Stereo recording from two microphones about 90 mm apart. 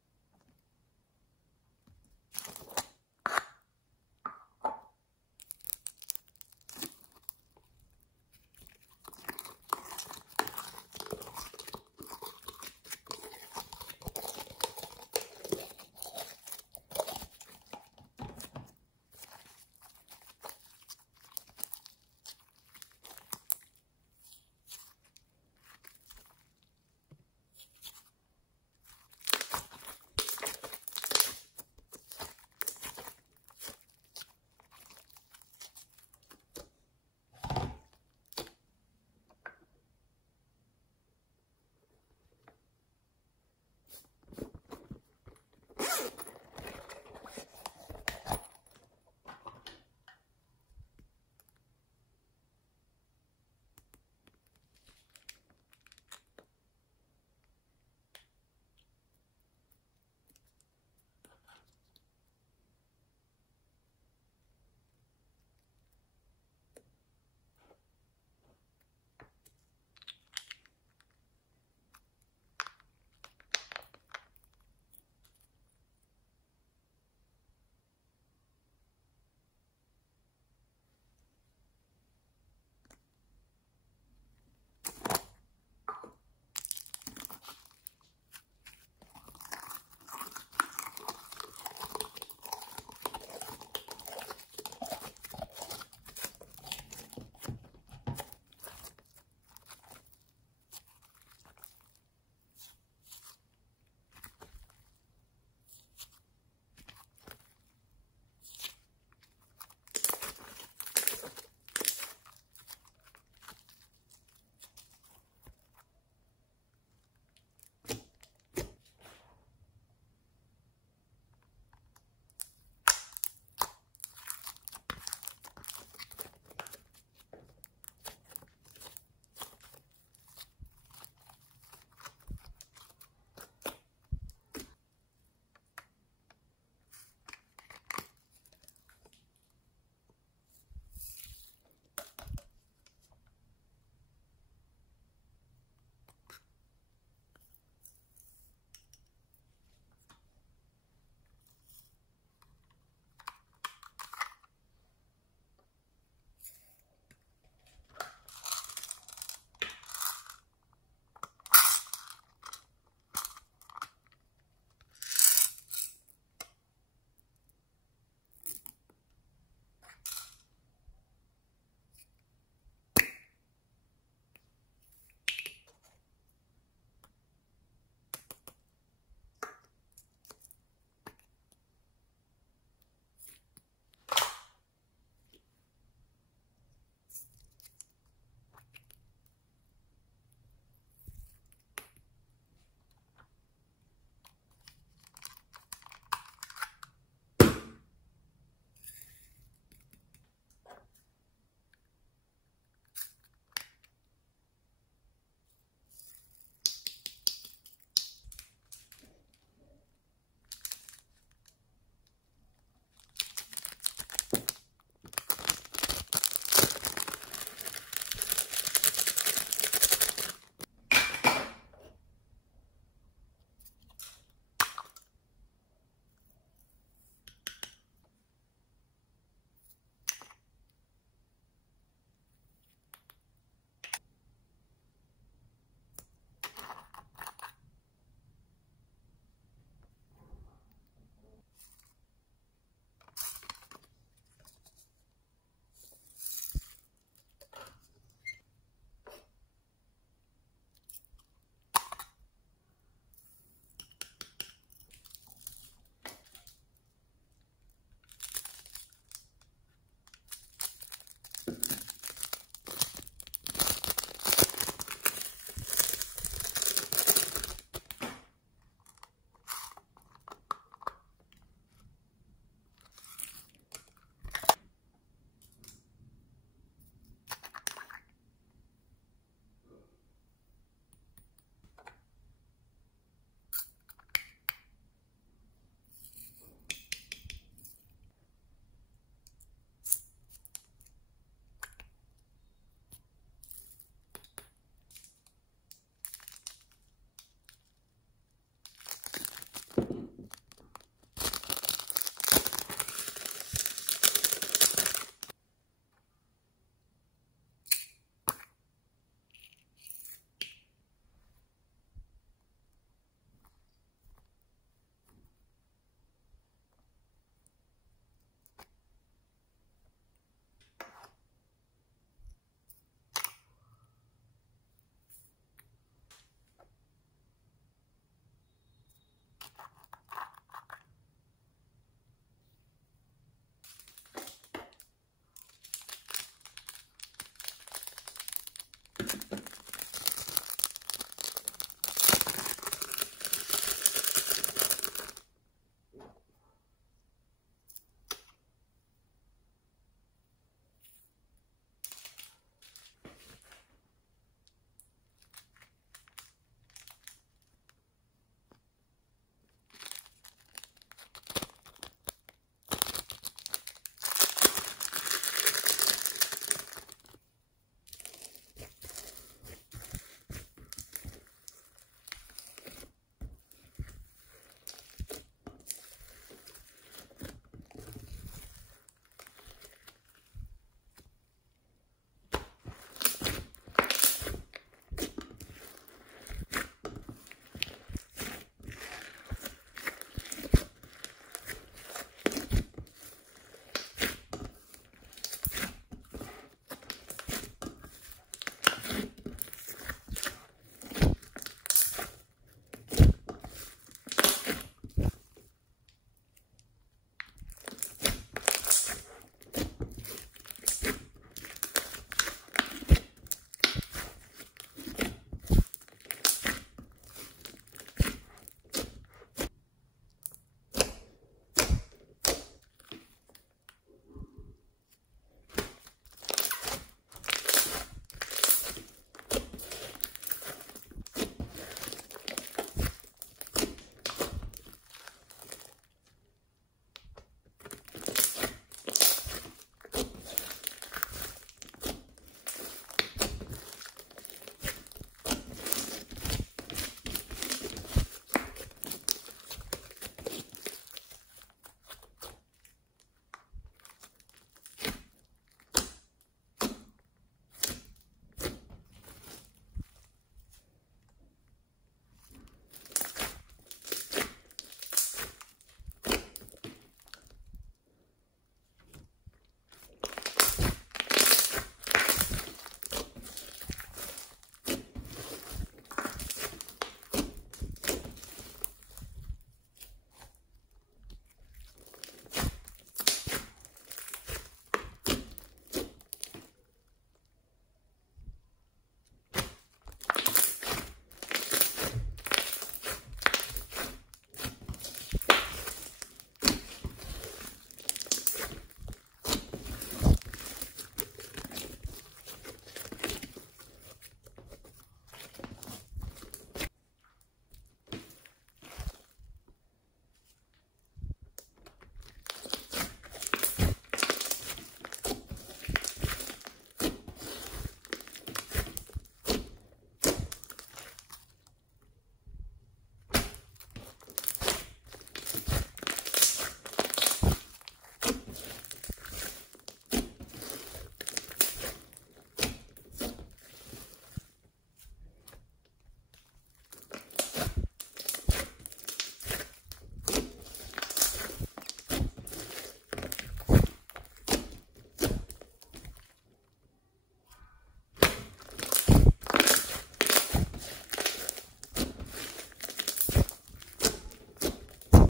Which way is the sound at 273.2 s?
15° left (ahead or behind).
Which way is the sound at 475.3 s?
Centre (ahead or behind).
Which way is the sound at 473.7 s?
15° left (ahead or behind).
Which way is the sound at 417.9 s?
Centre (ahead or behind).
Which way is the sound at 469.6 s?
20° left (ahead or behind).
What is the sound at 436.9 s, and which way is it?
Computer keyboard, 5° left (ahead or behind).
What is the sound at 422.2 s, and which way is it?
Cap gun, 25° left (ahead or behind).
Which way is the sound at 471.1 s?
10° left (ahead or behind).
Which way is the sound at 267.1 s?
35° left (ahead or behind).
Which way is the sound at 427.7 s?
15° left (ahead or behind).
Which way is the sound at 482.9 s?
5° left (ahead or behind).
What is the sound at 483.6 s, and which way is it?
Crumpling, 15° left (ahead or behind).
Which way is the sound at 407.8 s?
5° left (ahead or behind).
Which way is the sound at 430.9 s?
10° right (ahead or behind).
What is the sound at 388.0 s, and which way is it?
Walk, 10° left (ahead or behind).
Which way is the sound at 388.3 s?
5° right (ahead or behind).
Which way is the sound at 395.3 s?
10° left (ahead or behind).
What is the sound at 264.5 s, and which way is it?
Crumpling, 30° left (ahead or behind).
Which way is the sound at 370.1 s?
Centre (ahead or behind).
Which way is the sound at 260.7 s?
25° left (ahead or behind).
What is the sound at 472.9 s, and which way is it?
Crumpling, 5° left (ahead or behind).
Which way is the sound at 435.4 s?
20° left (ahead or behind).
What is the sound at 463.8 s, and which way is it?
Crumpling, 10° left (ahead or behind).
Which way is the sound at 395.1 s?
25° left (ahead or behind).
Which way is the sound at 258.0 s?
15° left (ahead or behind).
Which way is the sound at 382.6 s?
20° left (ahead or behind).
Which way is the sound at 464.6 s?
25° left (ahead or behind).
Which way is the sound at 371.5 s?
35° left (ahead or behind).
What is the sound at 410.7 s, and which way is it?
Dog, centre (ahead or behind).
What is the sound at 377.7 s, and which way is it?
Biting, centre (ahead or behind).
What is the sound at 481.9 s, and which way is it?
Walk, 25° left (ahead or behind).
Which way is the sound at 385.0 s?
Centre (ahead or behind).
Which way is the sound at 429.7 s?
10° right (ahead or behind).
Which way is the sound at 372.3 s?
25° left (ahead or behind).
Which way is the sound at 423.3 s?
5° right (ahead or behind).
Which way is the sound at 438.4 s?
20° left (ahead or behind).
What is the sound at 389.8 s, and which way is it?
Biting, 5° left (ahead or behind).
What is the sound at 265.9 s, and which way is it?
Crumpling, 40° left (ahead or behind).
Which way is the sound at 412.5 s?
20° left (ahead or behind).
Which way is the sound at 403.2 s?
5° right (ahead or behind).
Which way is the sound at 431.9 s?
5° left (ahead or behind).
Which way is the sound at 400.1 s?
5° left (ahead or behind).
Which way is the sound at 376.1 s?
5° right (ahead or behind).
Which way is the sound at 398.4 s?
15° left (ahead or behind).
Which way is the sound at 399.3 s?
20° left (ahead or behind).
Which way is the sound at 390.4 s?
Centre (ahead or behind).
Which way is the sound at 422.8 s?
15° left (ahead or behind).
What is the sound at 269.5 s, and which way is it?
Biting, 30° left (ahead or behind).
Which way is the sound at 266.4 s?
35° left (ahead or behind).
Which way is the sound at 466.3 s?
20° left (ahead or behind).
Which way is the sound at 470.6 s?
15° left (ahead or behind).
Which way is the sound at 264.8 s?
20° left (ahead or behind).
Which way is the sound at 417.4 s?
20° left (ahead or behind).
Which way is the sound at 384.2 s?
15° left (ahead or behind).